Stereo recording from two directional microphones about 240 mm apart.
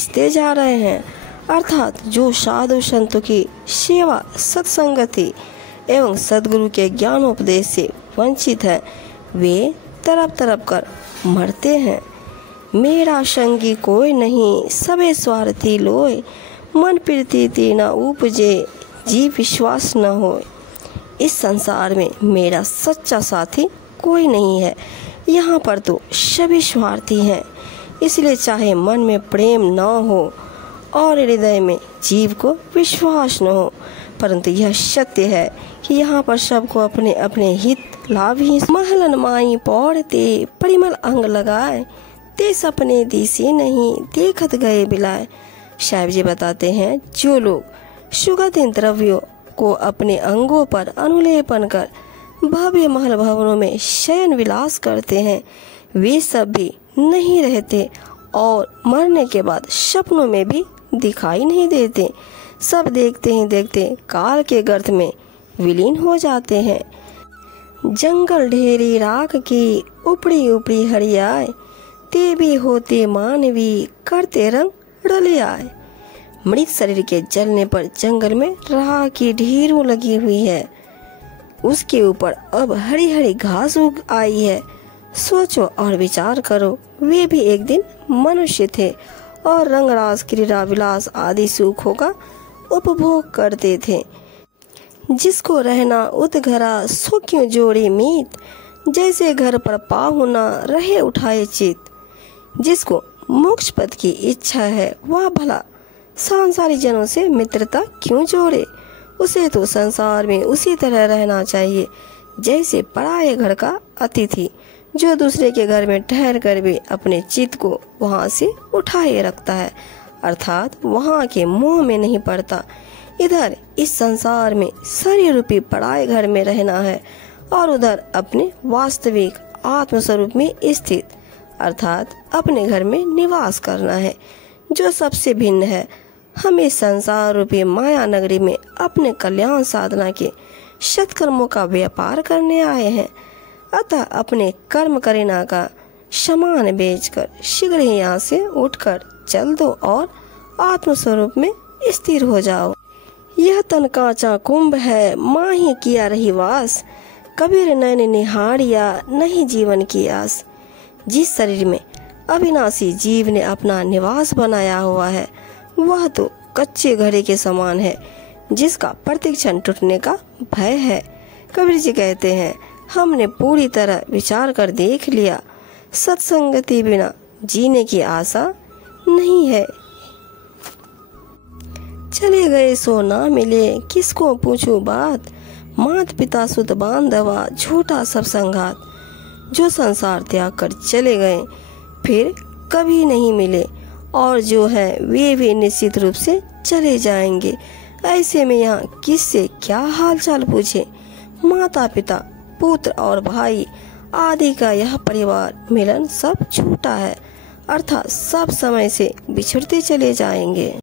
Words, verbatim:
ते जा रहे हैं, अर्थात जो साधु संतों की सेवा, सत्संगति एवं सद्गुरु के ज्ञानोपदेश से वंचित है, वे तरफ तरफ कर मरते हैं। मेरा संगी कोई नहीं, सबे स्वार्थी लोय, मन प्रीति न उपजे, जी विश्वास न होय। इस संसार में मेरा सच्चा साथी कोई नहीं है, यहाँ पर तो सभी स्वार्थी हैं। इसलिए चाहे मन में प्रेम न हो और हृदय में जीव को विश्वास न हो, परंतु यह सत्य है कि यहाँ पर सबको अपने अपने हित लाभ ही। महलन माई पौड़ते परिमल अंग लगाए, ते सपने दिसे नहीं देखत गए बिलाए। साहब जी बताते हैं, जो लोग सुगंधित द्रव्यों को अपने अंगों पर अनुलेपन कर भव्य महल भवनों में शयन विलास करते हैं, वे सब भी नहीं रहते और मरने के बाद सपनों में भी दिखाई नहीं देते। सब देखते ही देखते काल के गर्त में विलीन हो जाते हैं। जंगल ढेरी राख की उपड़ी उपड़ी हरियाए, ते भी होते मानवी करते रंग रलियाए। मृत शरीर के जलने पर जंगल में राख की ढेरों लगी हुई है, उसके ऊपर अब हरी हरी घास उग आई है। सोचो और विचार करो, वे भी एक दिन मनुष्य थे और रंगरास, क्रीड़ा, विलास आदि सुखों का उपभोग करते थे। जिसको रहना उत घरा, सो क्यों जोड़े मीत, जैसे घर पर पाहुना रहे उठाए चित। जिसको मोक्ष पद की इच्छा है, वह भला सांसारिक जनों से मित्रता क्यों जोड़े। उसे तो संसार में उसी तरह रहना चाहिए जैसे पराये घर का अतिथि, जो दूसरे के घर में ठहर कर भी अपने चित्त को वहाँ से उठाए रखता है, अर्थात वहाँ के मोह में नहीं पड़ता। इधर इस संसार में शरीर रूपी पराये घर में रहना है और उधर अपने वास्तविक आत्मस्वरूप में स्थित, अर्थात अपने घर में निवास करना है, जो सबसे भिन्न है। हम इस संसार रूपी माया नगरी में अपने कल्याण साधना के सत्कर्मों का व्यापार करने आए हैं, अतः अपने कर्म करीना का सामान बेचकर शीघ्र ही यहाँ से उठकर चल दो और आत्मस्वरूप में स्थिर हो जाओ। यह तन कांचा कुंभ है, माँ ही किया रही वास, कबीर नैन निहारिया नहीं जीवन की आस। जिस शरीर में अविनाशी जीव ने अपना निवास बनाया हुआ है, वह तो कच्चे घड़े के समान है, जिसका प्रतिक्षण टूटने का भय है। कबीर जी कहते हैं, हमने पूरी तरह विचार कर देख लिया, सत्संगति बिना जीने की आशा नहीं है। चले गए सो ना मिले, किसको पूछूं बात, मात पिता सुत बांधवा झूठा सब संगात। जो संसार त्याग कर चले गए फिर कभी नहीं मिले, और जो है वे भी निश्चित रूप से चले जाएंगे। ऐसे में यहाँ किससे क्या हाल चाल पूछे। माता पिता, पुत्र और भाई आदि का यह परिवार मिलन सब छूटा है, अर्थात सब समय से बिछड़ते चले जाएंगे।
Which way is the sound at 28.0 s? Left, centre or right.
Left.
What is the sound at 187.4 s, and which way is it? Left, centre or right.
Speech, left.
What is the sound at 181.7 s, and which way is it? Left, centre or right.
A woman's voice, left.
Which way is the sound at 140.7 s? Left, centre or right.
Left.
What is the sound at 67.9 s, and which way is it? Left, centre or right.
A woman's voice, left.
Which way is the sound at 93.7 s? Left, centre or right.
Left.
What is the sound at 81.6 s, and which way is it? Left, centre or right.
Speech, left.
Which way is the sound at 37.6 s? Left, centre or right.
Left.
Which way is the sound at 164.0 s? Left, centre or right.
Left.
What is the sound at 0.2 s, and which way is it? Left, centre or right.
A woman's voice, left.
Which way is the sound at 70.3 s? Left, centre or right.
Left.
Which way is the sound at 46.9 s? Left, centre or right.
Left.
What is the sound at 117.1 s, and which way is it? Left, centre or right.
A woman's voice, left.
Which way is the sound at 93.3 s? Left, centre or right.
Left.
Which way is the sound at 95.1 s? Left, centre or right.
Left.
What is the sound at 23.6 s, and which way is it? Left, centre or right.
A woman's voice, left.